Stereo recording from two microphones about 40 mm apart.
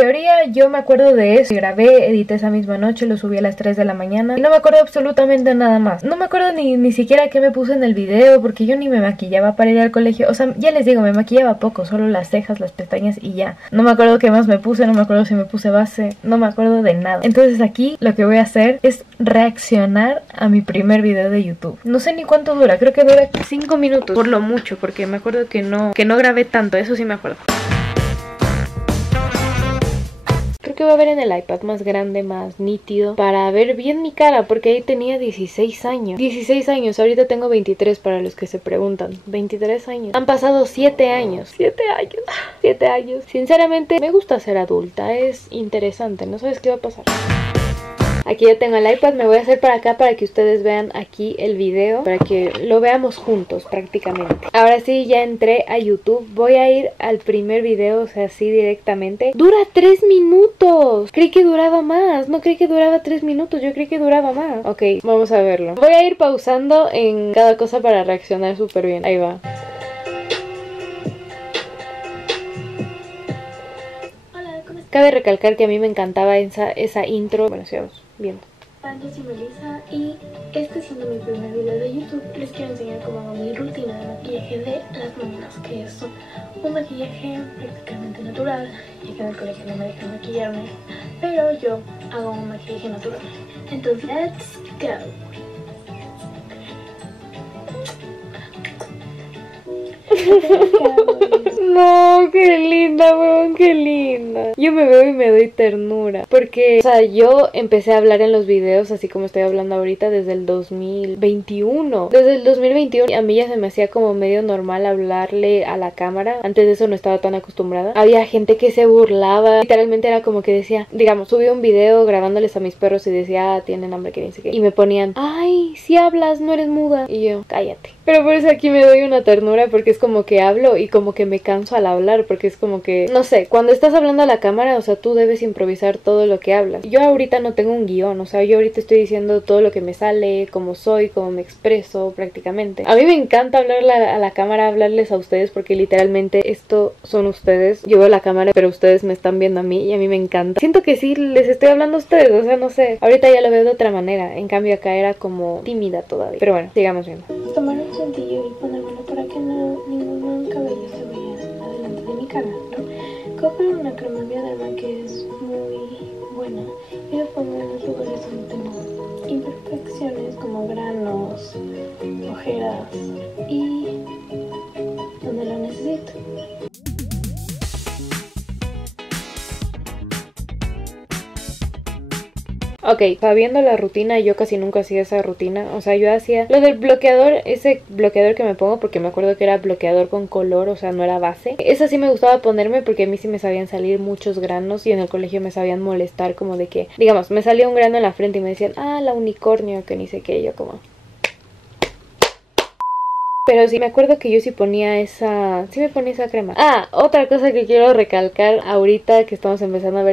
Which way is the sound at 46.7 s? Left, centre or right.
Centre.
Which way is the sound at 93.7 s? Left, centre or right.
Centre.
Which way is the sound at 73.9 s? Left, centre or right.
Centre.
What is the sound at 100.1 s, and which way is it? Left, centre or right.
Speech, centre.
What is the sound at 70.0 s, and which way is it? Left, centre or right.
Music, centre.